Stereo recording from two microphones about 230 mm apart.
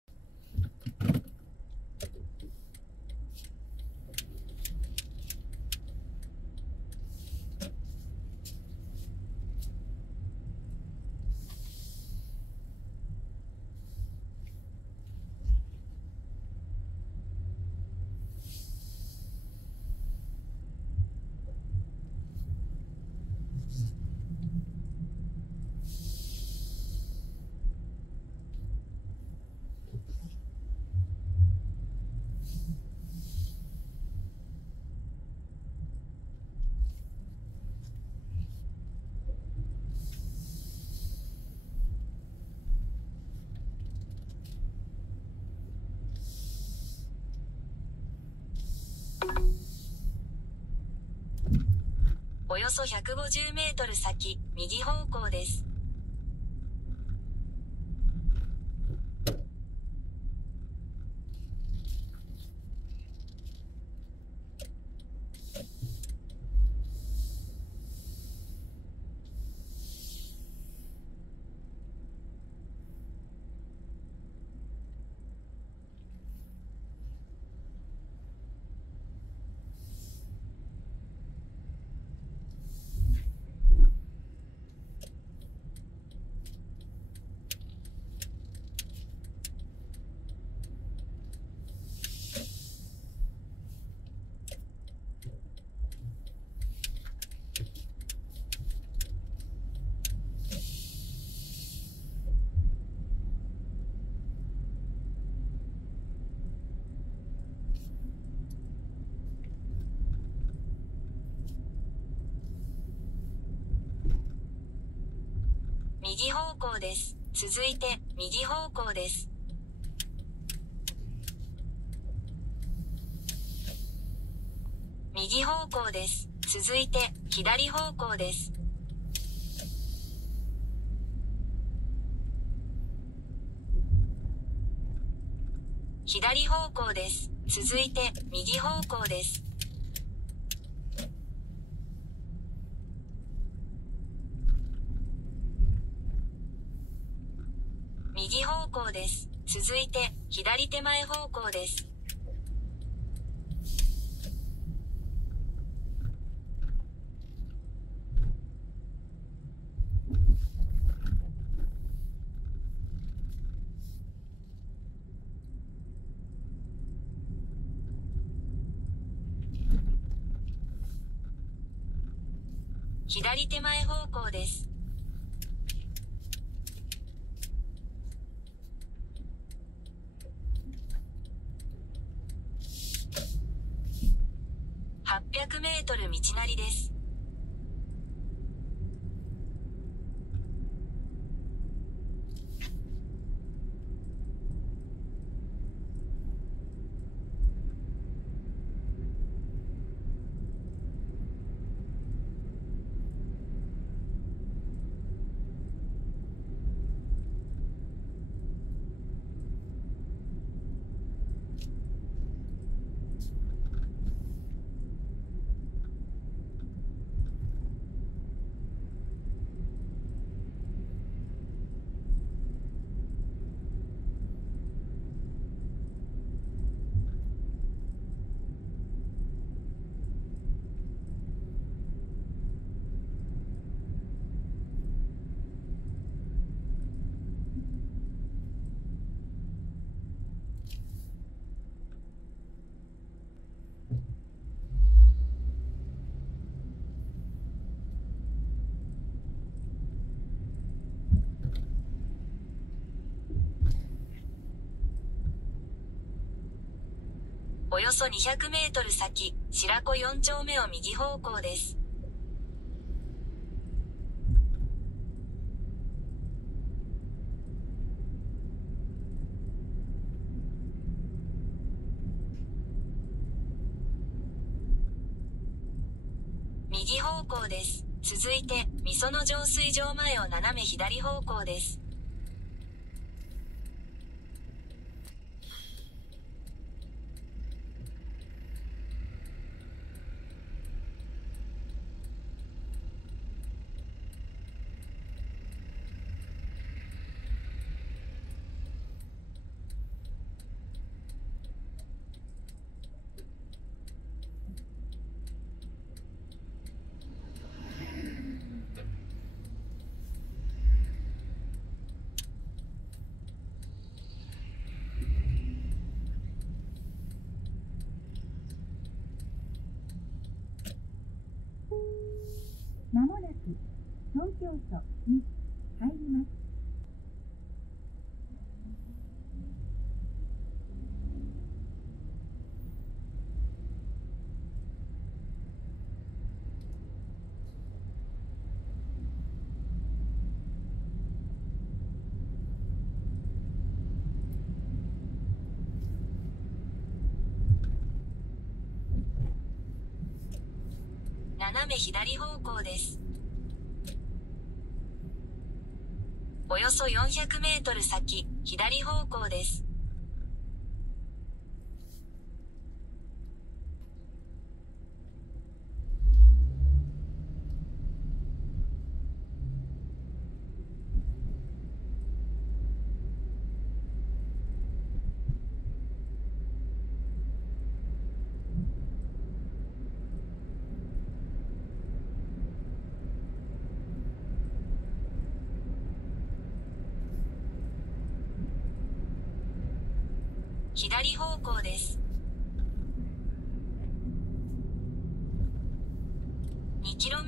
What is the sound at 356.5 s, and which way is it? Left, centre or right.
Speech, left.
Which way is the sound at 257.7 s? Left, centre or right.
Left.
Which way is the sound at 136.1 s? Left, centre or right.
Left.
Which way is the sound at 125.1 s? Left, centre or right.
Left.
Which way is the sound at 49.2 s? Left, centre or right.
Left.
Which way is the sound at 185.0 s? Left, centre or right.
Left.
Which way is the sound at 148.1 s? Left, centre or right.
Left.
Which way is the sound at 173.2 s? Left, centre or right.
Left.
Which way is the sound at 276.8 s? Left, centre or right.
Left.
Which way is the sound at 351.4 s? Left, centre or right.
Left.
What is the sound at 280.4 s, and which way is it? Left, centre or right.
A woman's voice, left.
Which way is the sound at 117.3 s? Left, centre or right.
Left.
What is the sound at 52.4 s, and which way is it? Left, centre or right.
Speech, left.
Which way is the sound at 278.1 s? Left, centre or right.
Left.